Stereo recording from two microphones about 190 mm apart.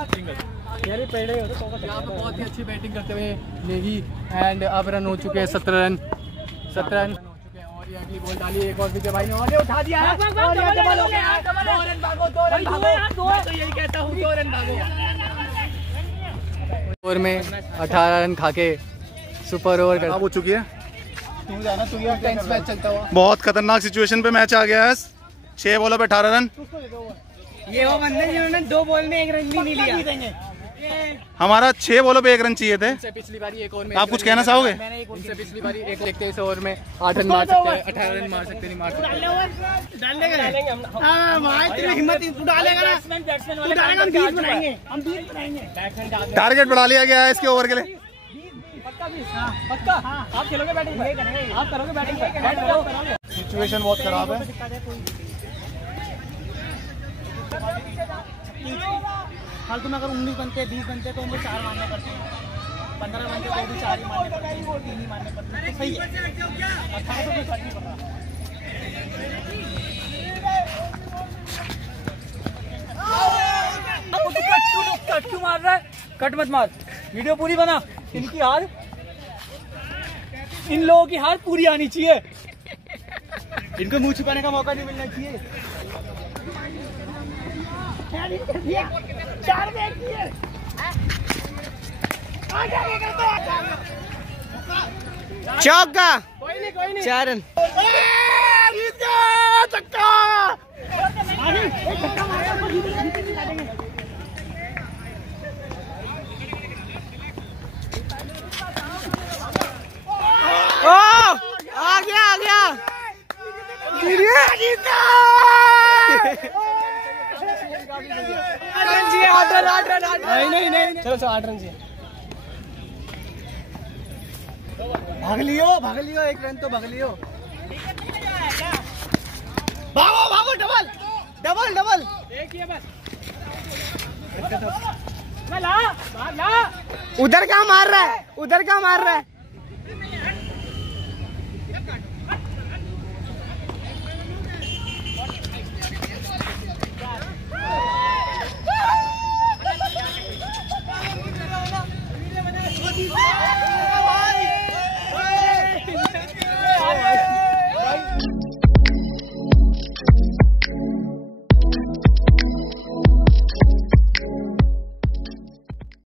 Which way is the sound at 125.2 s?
40° left (ahead or behind).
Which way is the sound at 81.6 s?
45° right (ahead or behind).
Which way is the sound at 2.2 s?
10° right (ahead or behind).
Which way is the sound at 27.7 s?
75° right (ahead or behind).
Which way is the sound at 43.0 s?
30° right (ahead or behind).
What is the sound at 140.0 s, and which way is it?
Vehicle, 65° right (ahead or behind).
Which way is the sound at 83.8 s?
60° left (ahead or behind).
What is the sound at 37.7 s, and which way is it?
A man's voice, 50° right (ahead or behind).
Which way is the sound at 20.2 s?
15° right (ahead or behind).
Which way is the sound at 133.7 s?
70° right (ahead or behind).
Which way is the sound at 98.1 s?
55° right (ahead or behind).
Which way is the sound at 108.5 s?
10° left (ahead or behind).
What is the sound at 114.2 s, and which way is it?
Speech, 10° right (ahead or behind).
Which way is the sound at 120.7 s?
40° right (ahead or behind).